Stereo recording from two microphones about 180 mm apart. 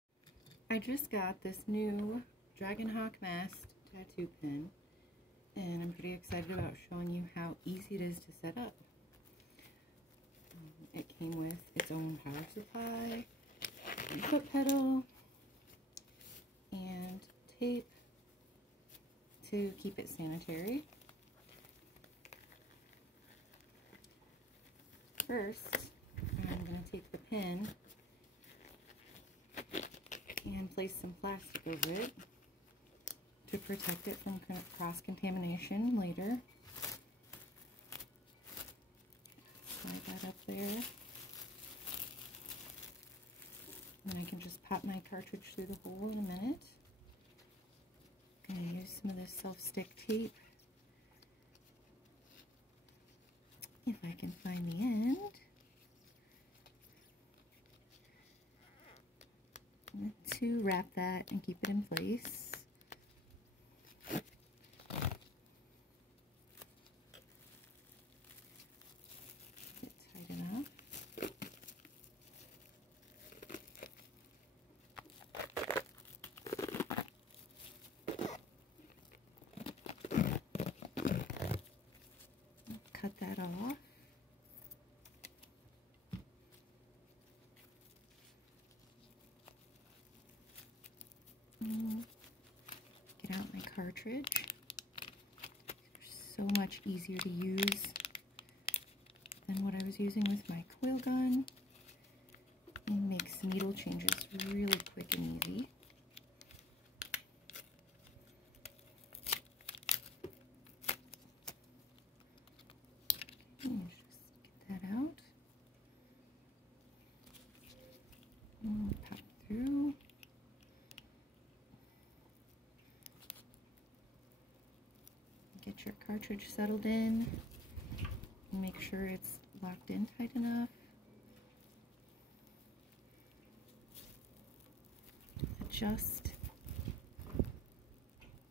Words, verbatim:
I just got this new Dragonhawk Mask tattoo pin, and I'm pretty excited about showing you how easy it is to set up. Um, it came with its own power supply, a foot pedal, and tape to keep it sanitary. First, I'm going to take the pin and place some plastic over it to protect it from cross-contamination later. Slide that up there. And I can just pop my cartridge through the hole in a minute. I'm going to use some of this self-stick tape. If I can find the end. To wrap that and keep it in place. Get tight enough. Cut that off. Get out my cartridge. They're so much easier to use than what I was using with my coil gun. It makes needle changes really quick and easy. Okay, just get that out. And pop through. Get your cartridge settled in and make sure it's locked in tight enough. Adjust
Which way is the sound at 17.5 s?
65° left (ahead or behind).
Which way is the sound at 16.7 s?
65° left (ahead or behind).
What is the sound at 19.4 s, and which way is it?
Speech, 65° left (ahead or behind).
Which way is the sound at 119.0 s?
55° left (ahead or behind).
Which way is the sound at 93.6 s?
55° left (ahead or behind).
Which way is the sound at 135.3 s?
60° left (ahead or behind).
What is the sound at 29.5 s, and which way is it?
Crumpling, 40° left (ahead or behind).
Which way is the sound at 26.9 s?
70° left (ahead or behind).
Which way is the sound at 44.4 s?
60° left (ahead or behind).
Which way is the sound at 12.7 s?
70° left (ahead or behind).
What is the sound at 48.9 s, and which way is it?
Speech, 60° left (ahead or behind).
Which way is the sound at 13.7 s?
50° left (ahead or behind).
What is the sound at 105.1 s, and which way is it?
Speech, 30° left (ahead or behind).